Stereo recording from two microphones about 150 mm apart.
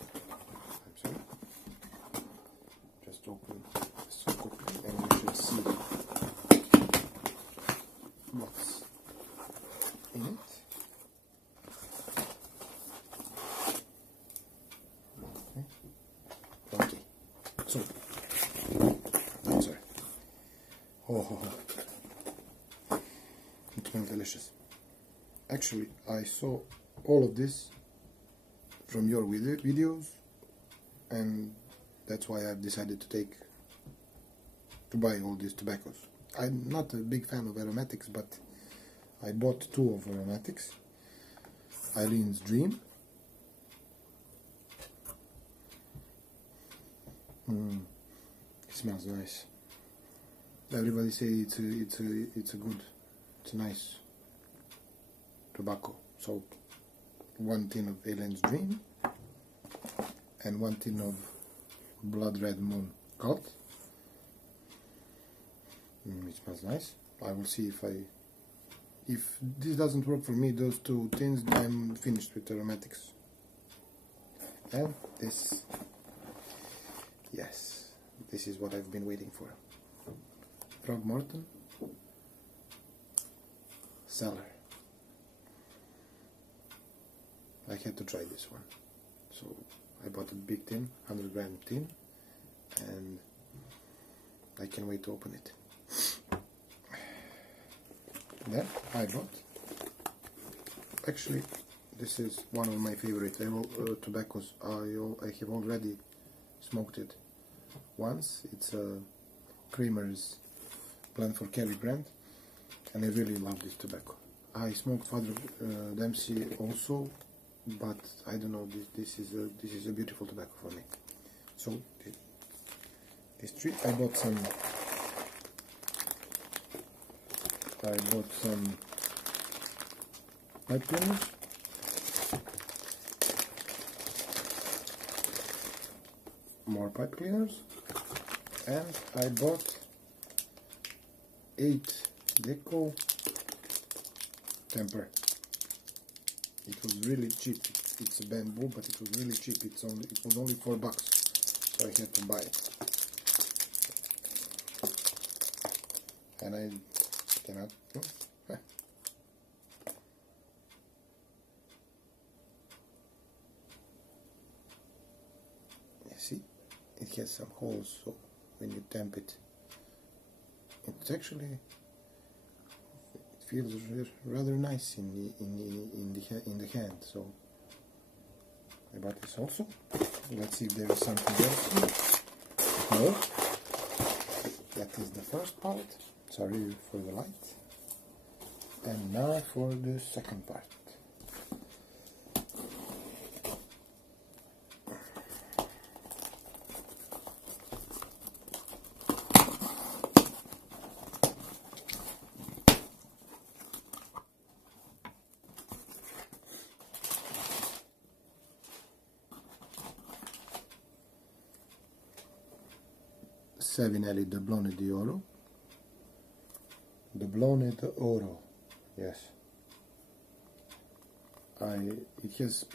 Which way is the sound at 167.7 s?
5° right (ahead or behind).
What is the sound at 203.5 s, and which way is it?
Dog, 25° left (ahead or behind).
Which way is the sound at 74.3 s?
10° left (ahead or behind).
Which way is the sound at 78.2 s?
5° left (ahead or behind).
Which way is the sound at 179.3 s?
10° left (ahead or behind).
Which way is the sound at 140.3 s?
10° right (ahead or behind).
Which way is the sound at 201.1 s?
35° left (ahead or behind).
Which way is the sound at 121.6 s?
Centre (ahead or behind).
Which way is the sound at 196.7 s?
30° left (ahead or behind).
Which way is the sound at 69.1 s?
Centre (ahead or behind).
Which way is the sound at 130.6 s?
Centre (ahead or behind).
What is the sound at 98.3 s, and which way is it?
Speech, centre (ahead or behind).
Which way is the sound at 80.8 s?
10° left (ahead or behind).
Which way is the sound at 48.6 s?
Centre (ahead or behind).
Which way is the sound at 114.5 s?
10° left (ahead or behind).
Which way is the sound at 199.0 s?
35° left (ahead or behind).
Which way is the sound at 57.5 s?
Centre (ahead or behind).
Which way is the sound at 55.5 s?
5° left (ahead or behind).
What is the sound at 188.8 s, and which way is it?
Speech, 10° left (ahead or behind).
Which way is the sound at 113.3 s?
10° right (ahead or behind).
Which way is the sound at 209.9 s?
45° left (ahead or behind).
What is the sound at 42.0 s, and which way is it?
Speech, centre (ahead or behind).